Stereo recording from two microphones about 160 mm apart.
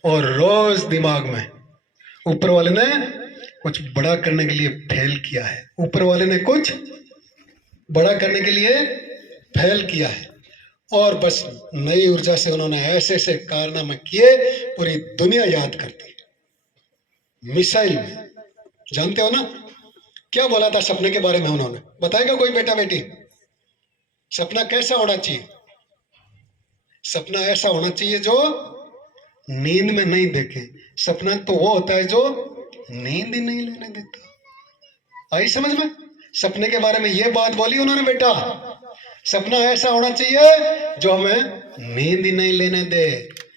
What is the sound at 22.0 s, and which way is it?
Speech, 60° left (ahead or behind).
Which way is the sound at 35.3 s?
50° left (ahead or behind).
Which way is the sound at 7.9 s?
65° left (ahead or behind).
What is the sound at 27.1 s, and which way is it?
A man's voice, 60° left (ahead or behind).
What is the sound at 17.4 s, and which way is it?
A man's voice, 65° left (ahead or behind).